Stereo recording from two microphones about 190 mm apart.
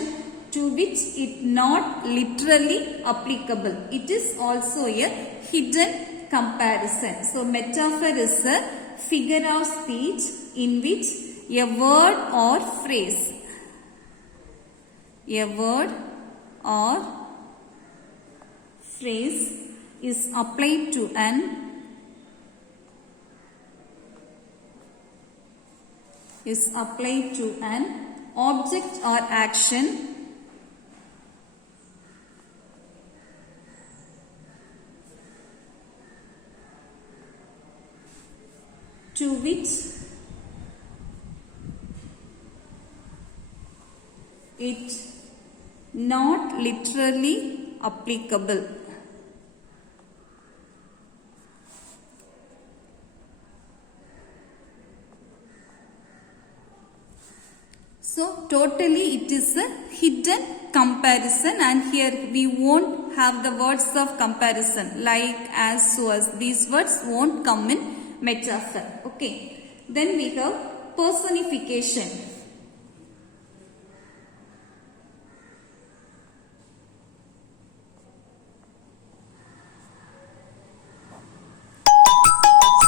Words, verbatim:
to which it not literally applicable. It is also a hidden comparison. So metaphor is a figure of speech in which a word or phrase, a word or phrase is applied to an is applied to an object or action to which it not literally applicable. So totally it is a hidden comparison, and here we won't have the words of comparison like, as, so as. These words won't come in metaphor. Okay. Then we have personification.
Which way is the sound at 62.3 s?
50° left (ahead or behind).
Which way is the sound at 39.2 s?
35° left (ahead or behind).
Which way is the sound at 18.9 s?
35° left (ahead or behind).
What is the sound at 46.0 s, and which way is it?
A woman's voice, 35° left (ahead or behind).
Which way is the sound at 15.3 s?
45° left (ahead or behind).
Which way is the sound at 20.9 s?
45° left (ahead or behind).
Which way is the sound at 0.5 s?
40° left (ahead or behind).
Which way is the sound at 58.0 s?
50° left (ahead or behind).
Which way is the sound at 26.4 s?
40° left (ahead or behind).